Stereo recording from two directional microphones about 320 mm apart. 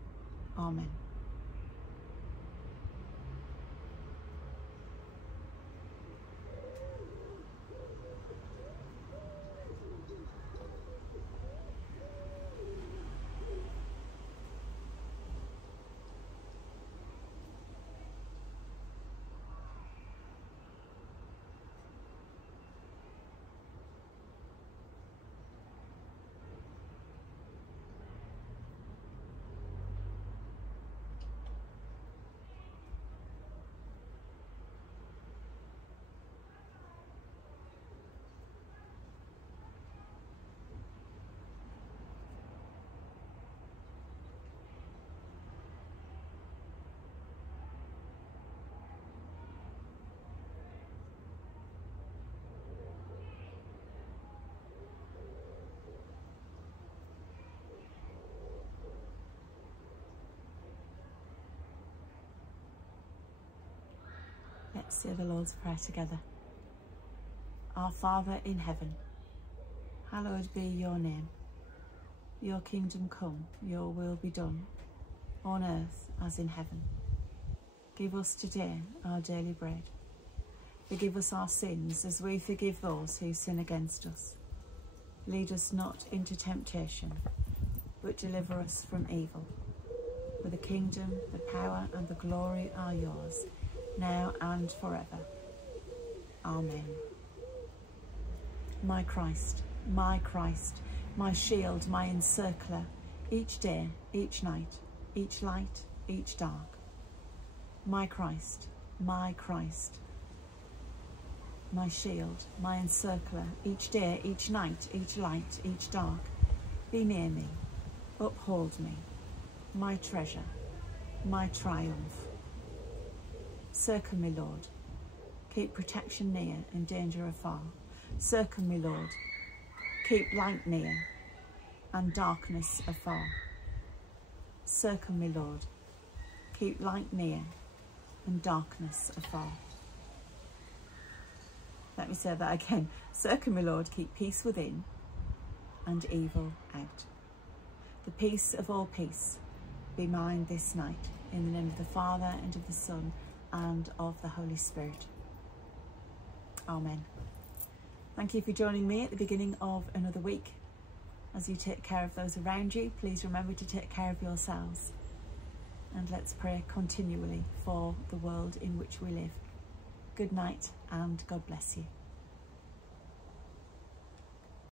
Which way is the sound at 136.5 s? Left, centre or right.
Centre.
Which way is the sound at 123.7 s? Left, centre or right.
Centre.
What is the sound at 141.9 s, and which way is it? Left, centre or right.
A woman's voice, centre.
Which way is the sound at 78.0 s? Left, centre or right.
Centre.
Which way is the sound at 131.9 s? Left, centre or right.
Centre.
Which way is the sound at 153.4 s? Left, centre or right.
Centre.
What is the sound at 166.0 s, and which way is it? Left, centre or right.
A woman's voice, centre.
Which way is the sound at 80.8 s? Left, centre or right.
Centre.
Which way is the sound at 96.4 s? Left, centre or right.
Centre.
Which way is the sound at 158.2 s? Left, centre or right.
Centre.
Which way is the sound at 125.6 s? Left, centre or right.
Centre.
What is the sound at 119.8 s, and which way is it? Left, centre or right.
Speech, centre.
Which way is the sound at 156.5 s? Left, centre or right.
Centre.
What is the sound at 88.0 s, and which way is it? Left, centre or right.
A woman's voice, centre.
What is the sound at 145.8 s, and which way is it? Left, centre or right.
A woman's voice, centre.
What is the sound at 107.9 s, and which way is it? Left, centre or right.
A woman's voice, centre.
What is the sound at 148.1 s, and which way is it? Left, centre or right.
A woman's voice, centre.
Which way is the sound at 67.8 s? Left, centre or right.
Centre.